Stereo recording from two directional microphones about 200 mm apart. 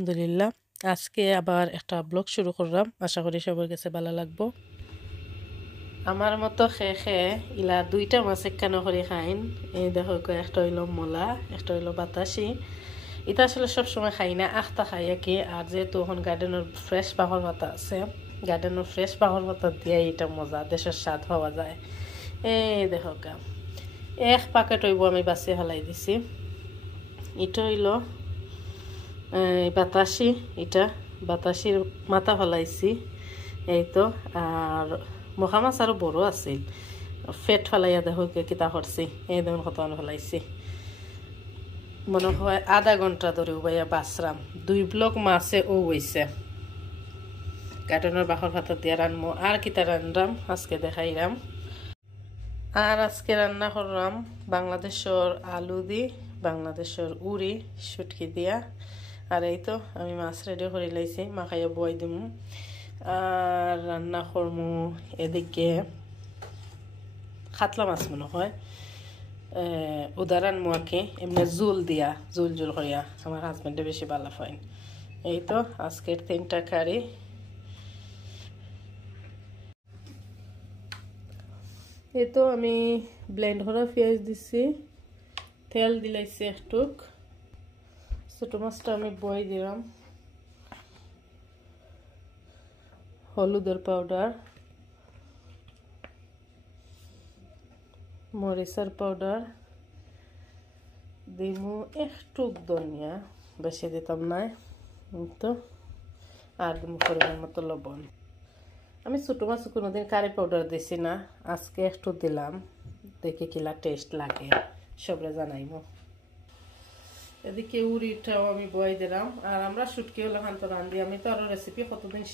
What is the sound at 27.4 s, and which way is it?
A woman's voice, 5° right (ahead or behind).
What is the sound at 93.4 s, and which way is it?
Speech, 15° left (ahead or behind).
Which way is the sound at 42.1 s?
Centre (ahead or behind).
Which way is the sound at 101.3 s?
10° right (ahead or behind).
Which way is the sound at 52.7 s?
5° right (ahead or behind).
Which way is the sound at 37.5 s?
5° right (ahead or behind).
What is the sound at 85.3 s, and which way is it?
Speech, 30° right (ahead or behind).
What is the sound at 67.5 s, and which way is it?
Speech, 5° right (ahead or behind).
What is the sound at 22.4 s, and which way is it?
A woman's voice, centre (ahead or behind).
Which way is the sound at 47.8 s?
Centre (ahead or behind).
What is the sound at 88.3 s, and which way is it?
Speech, 20° right (ahead or behind).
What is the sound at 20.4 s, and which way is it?
A woman's voice, 5° right (ahead or behind).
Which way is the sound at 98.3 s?
15° left (ahead or behind).